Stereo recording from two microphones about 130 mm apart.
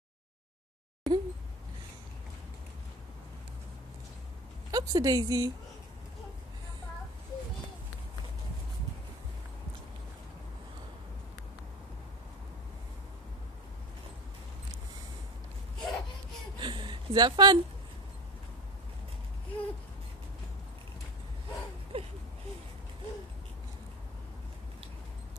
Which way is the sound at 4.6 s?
30° right (ahead or behind).